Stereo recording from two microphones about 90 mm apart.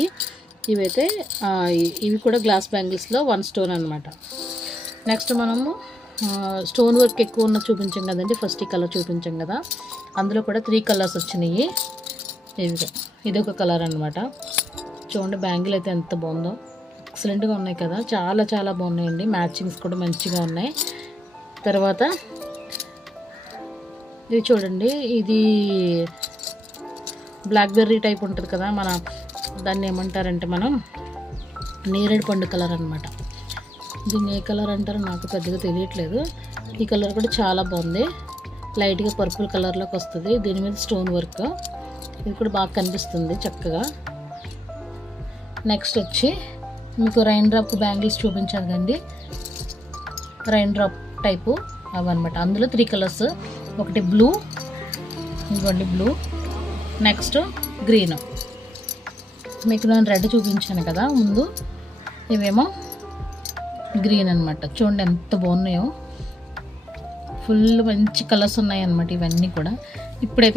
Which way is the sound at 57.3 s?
10° left (ahead or behind).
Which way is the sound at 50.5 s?
15° left (ahead or behind).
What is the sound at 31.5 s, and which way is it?
Music, 10° right (ahead or behind).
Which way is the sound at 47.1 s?
15° left (ahead or behind).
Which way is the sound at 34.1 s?
5° right (ahead or behind).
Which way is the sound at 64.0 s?
Centre (ahead or behind).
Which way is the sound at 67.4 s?
5° left (ahead or behind).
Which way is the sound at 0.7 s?
Centre (ahead or behind).